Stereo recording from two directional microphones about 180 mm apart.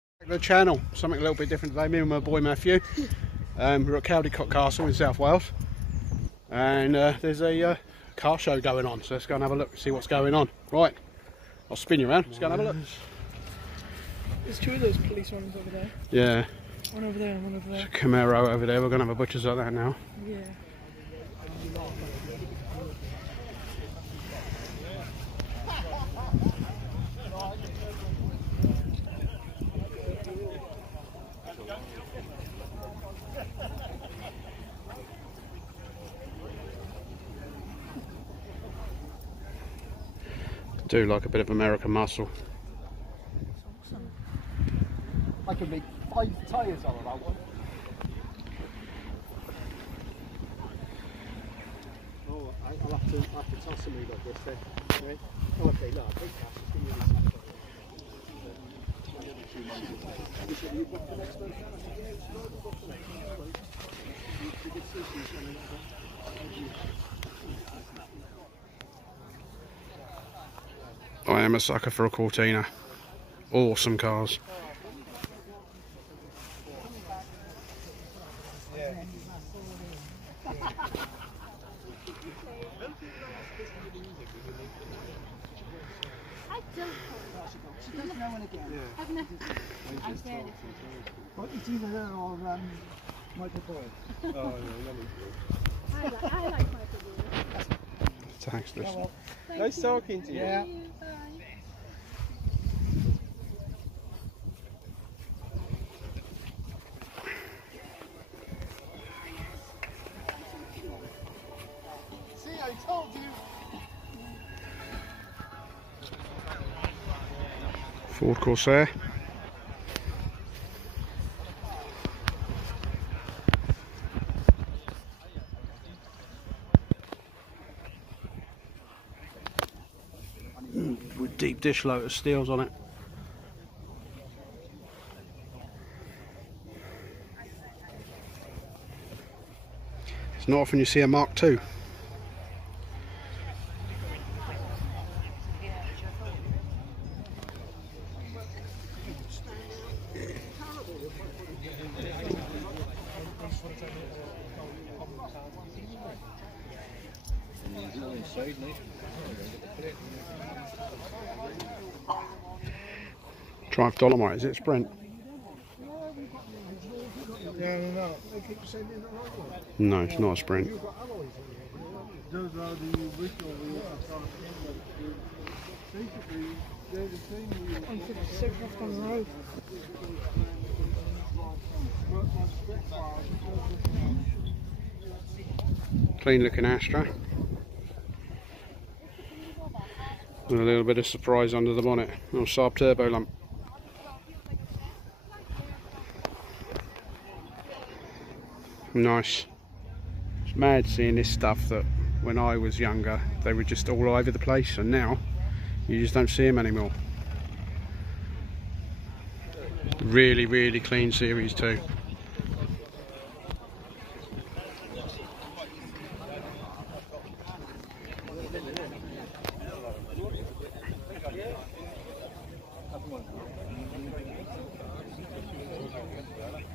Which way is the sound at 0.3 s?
5° left (ahead or behind).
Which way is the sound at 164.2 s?
10° right (ahead or behind).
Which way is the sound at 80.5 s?
45° right (ahead or behind).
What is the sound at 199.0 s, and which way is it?
Speech, centre (ahead or behind).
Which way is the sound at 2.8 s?
15° right (ahead or behind).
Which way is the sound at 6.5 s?
Centre (ahead or behind).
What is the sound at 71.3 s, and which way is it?
Speech, centre (ahead or behind).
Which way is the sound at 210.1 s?
5° left (ahead or behind).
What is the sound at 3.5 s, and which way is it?
Speech, centre (ahead or behind).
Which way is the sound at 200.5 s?
5° right (ahead or behind).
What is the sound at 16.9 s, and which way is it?
Speech, 60° right (ahead or behind).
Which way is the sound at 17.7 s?
5° right (ahead or behind).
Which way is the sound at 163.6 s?
Centre (ahead or behind).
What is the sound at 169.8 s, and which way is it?
Speech, 5° right (ahead or behind).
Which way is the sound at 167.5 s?
50° right (ahead or behind).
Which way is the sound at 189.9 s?
Centre (ahead or behind).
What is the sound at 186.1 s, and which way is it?
Speech, 5° right (ahead or behind).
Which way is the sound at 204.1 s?
5° right (ahead or behind).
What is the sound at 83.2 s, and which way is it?
Vehicle, centre (ahead or behind).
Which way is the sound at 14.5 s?
50° right (ahead or behind).